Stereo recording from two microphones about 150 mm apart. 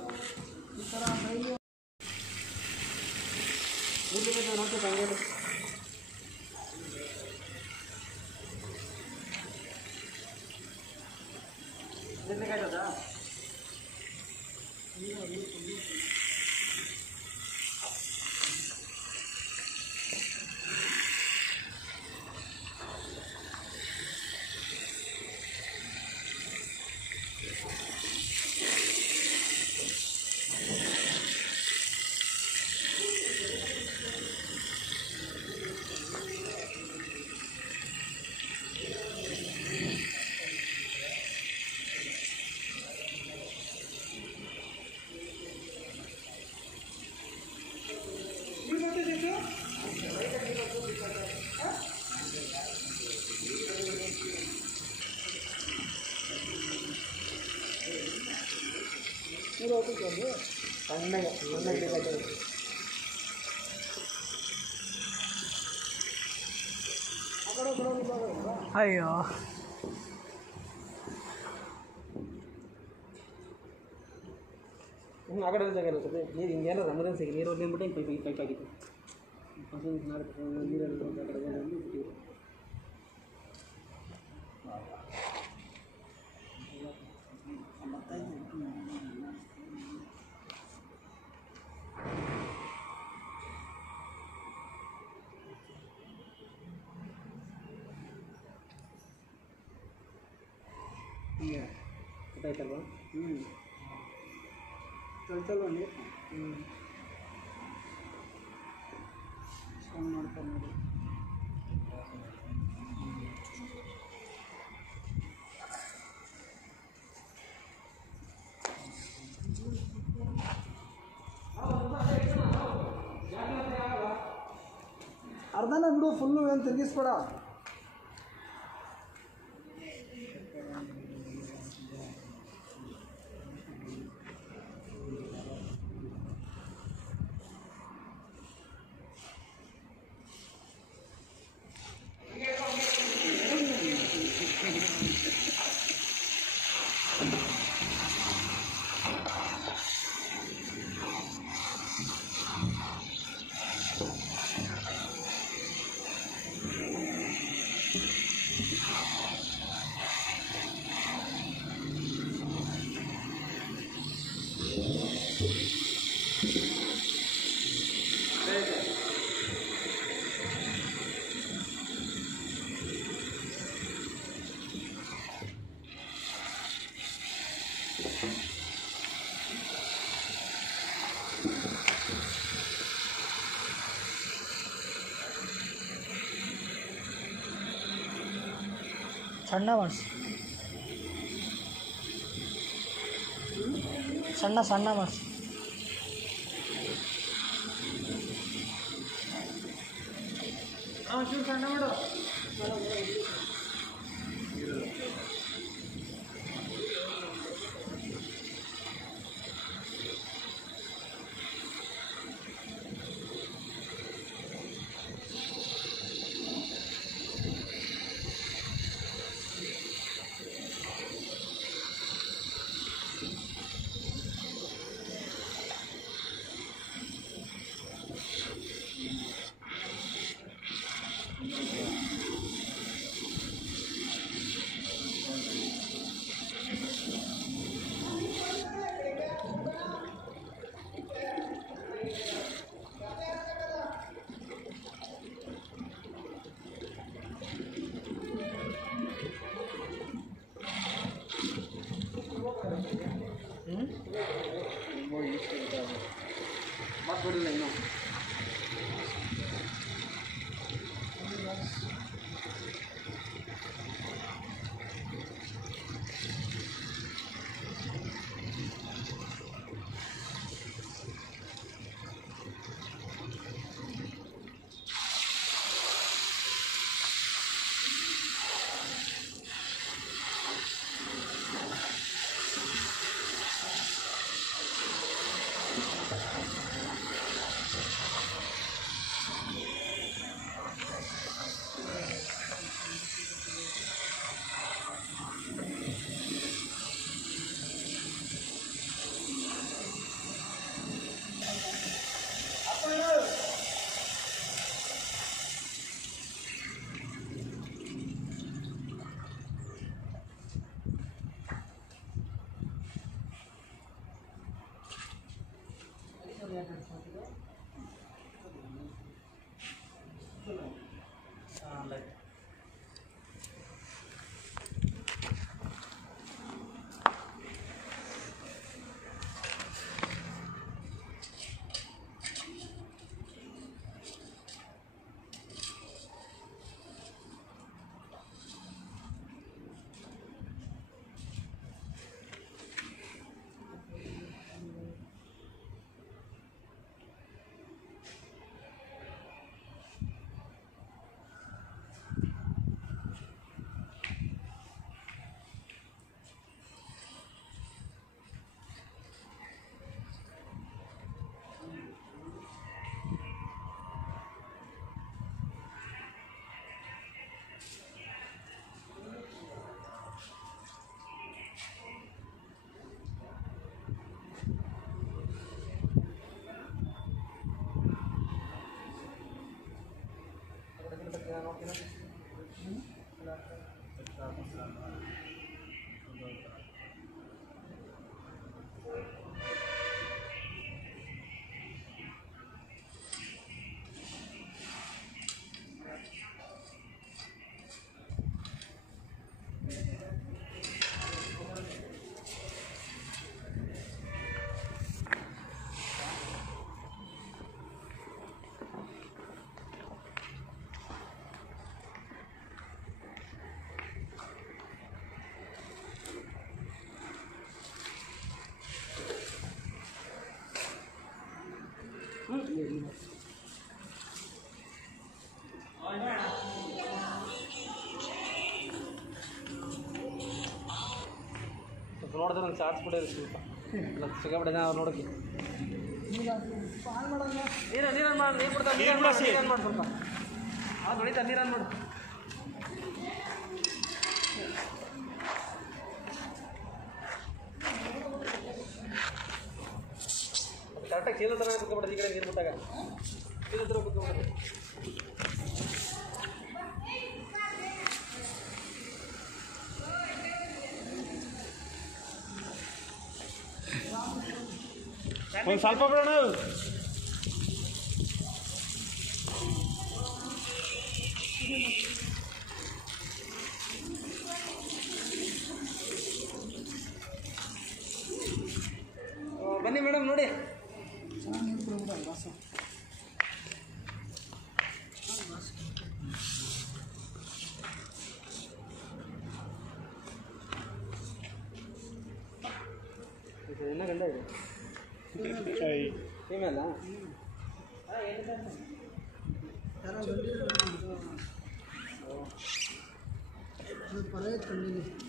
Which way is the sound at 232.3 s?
30° left (ahead or behind).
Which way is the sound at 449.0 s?
Centre (ahead or behind).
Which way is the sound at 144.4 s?
15° right (ahead or behind).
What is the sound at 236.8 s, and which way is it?
Toilet flush, 35° left (ahead or behind).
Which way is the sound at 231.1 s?
35° left (ahead or behind).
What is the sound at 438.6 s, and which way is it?
A man's voice, 45° left (ahead or behind).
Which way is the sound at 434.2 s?
90° left.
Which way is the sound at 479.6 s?
75° left (ahead or behind).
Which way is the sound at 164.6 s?
30° left (ahead or behind).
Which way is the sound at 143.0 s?
15° right (ahead or behind).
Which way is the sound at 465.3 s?
60° left (ahead or behind).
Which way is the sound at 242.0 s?
35° left (ahead or behind).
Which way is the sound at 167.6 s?
35° left (ahead or behind).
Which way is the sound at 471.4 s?
45° left (ahead or behind).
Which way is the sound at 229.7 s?
30° left (ahead or behind).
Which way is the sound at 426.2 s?
40° left (ahead or behind).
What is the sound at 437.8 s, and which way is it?
Speech, 40° left (ahead or behind).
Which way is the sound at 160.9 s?
10° right (ahead or behind).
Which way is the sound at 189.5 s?
10° right (ahead or behind).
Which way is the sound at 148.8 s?
15° right (ahead or behind).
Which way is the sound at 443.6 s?
30° left (ahead or behind).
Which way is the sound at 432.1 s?
70° left (ahead or behind).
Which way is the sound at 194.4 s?
20° right (ahead or behind).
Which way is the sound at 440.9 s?
65° left (ahead or behind).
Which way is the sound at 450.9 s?
55° left (ahead or behind).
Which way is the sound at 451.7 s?
45° left (ahead or behind).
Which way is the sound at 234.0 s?
35° left (ahead or behind).